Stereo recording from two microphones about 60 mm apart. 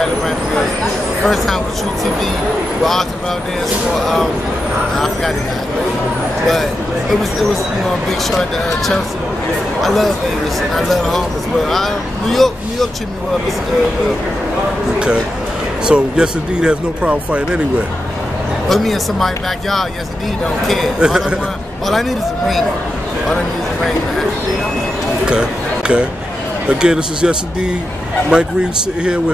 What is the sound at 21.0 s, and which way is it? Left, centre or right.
Speech, centre.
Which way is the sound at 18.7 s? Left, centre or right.
Centre.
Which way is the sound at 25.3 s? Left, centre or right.
Centre.